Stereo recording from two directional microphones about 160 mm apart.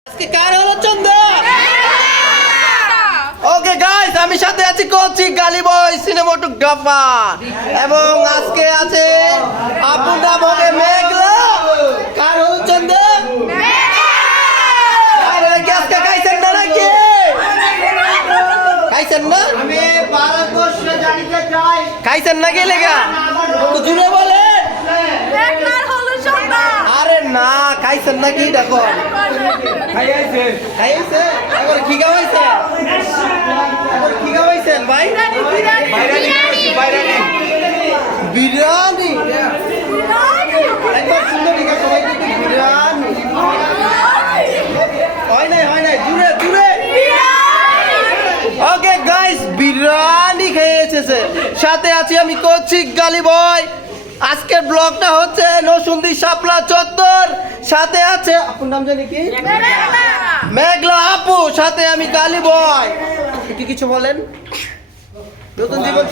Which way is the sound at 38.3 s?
25° right (ahead or behind).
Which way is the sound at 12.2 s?
40° right (ahead or behind).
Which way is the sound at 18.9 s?
30° right (ahead or behind).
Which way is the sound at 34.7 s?
50° right (ahead or behind).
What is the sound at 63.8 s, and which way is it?
A woman's voice, 85° right.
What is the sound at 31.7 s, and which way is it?
Speech, 40° right (ahead or behind).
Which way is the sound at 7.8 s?
15° right (ahead or behind).